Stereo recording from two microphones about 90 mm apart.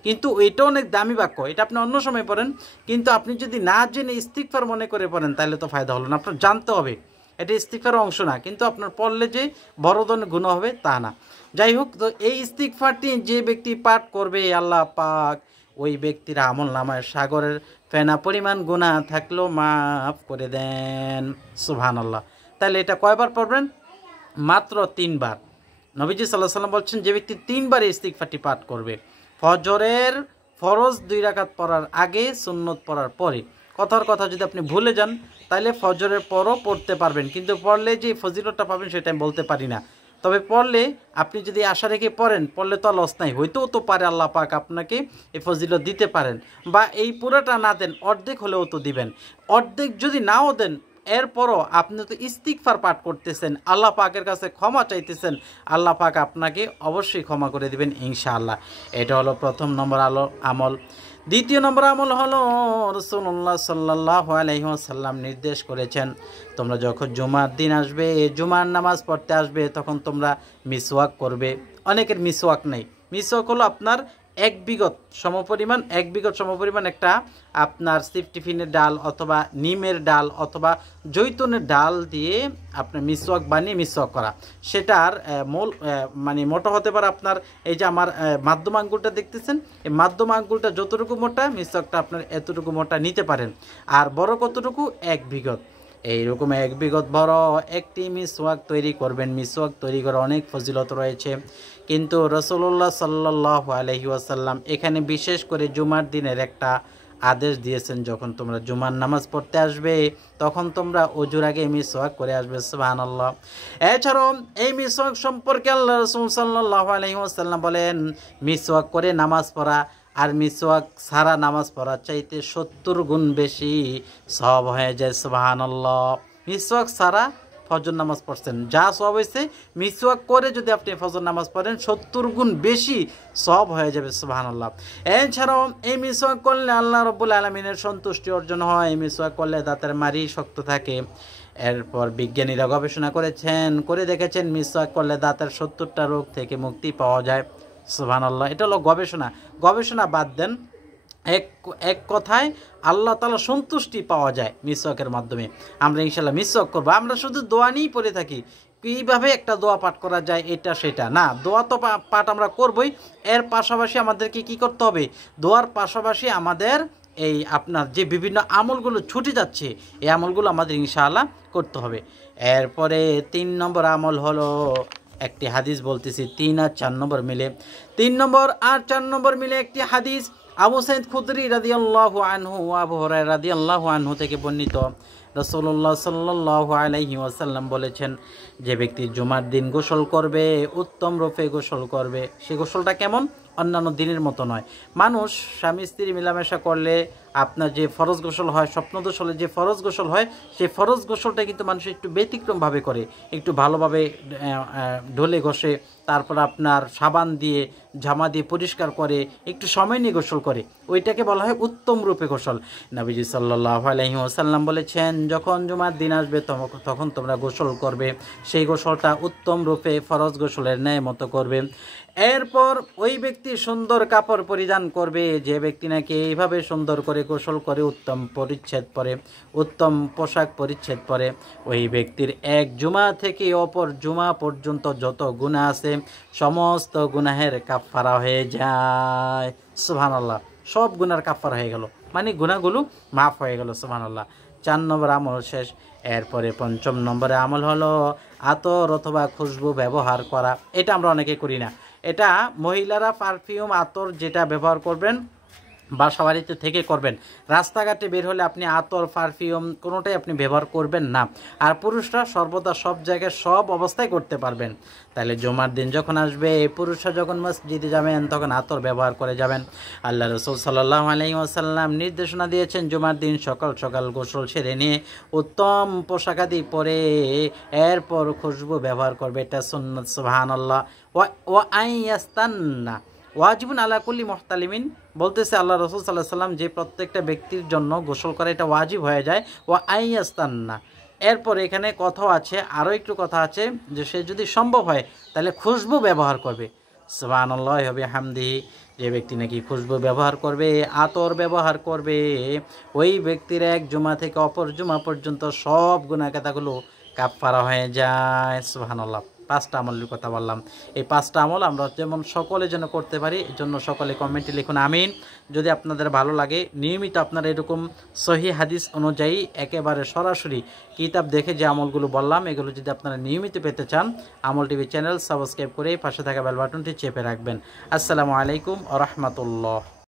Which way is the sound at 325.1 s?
30° left (ahead or behind).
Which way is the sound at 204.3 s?
25° left (ahead or behind).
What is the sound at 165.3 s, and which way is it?
Speech, 30° left (ahead or behind).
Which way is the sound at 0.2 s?
25° left (ahead or behind).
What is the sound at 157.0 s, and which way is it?
Speech, 35° left (ahead or behind).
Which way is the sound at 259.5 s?
20° left (ahead or behind).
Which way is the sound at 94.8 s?
25° left (ahead or behind).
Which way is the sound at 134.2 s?
25° left (ahead or behind).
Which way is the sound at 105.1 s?
30° left (ahead or behind).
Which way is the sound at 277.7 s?
25° left (ahead or behind).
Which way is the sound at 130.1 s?
10° left (ahead or behind).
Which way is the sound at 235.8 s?
25° left (ahead or behind).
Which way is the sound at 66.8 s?
30° left (ahead or behind).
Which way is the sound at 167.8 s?
25° left (ahead or behind).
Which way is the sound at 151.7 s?
25° left (ahead or behind).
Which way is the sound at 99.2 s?
30° left (ahead or behind).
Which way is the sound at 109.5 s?
30° left (ahead or behind).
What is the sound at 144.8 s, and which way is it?
Speech, 20° left (ahead or behind).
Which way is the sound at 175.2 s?
25° left (ahead or behind).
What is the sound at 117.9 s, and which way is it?
Speech, 30° left (ahead or behind).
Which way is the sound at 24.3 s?
25° left (ahead or behind).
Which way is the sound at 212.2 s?
25° left (ahead or behind).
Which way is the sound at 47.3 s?
20° left (ahead or behind).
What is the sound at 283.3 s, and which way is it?
Speech, 30° left (ahead or behind).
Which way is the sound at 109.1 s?
15° left (ahead or behind).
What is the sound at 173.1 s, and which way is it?
Speech, 25° left (ahead or behind).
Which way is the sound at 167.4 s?
15° left (ahead or behind).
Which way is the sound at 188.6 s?
20° left (ahead or behind).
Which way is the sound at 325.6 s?
20° left (ahead or behind).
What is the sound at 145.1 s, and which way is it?
Speech, 30° left (ahead or behind).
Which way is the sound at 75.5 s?
15° left (ahead or behind).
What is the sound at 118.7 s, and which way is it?
Speech, 10° left (ahead or behind).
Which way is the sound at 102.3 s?
25° left (ahead or behind).